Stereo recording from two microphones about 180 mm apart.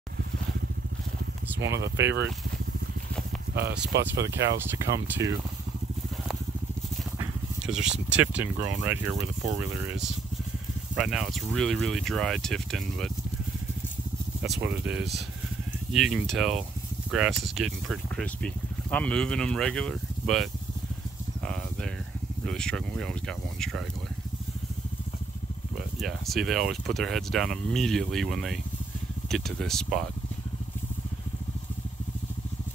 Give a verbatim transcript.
It's one of the favorite uh, spots for the cows to come to, because there's some Tifton growing right here where the four-wheeler is. Right now it's really, really dry Tifton, but that's what it is. You can tell grass is getting pretty crispy. I'm moving them regular, but uh, they're really struggling. We always got one straggler. But yeah, see, they always put their heads down immediately when they get to this spot.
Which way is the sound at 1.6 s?
75° right (ahead or behind).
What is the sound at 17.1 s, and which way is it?
Speech, 5° right (ahead or behind).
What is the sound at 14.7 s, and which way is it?
Speech, 5° right (ahead or behind).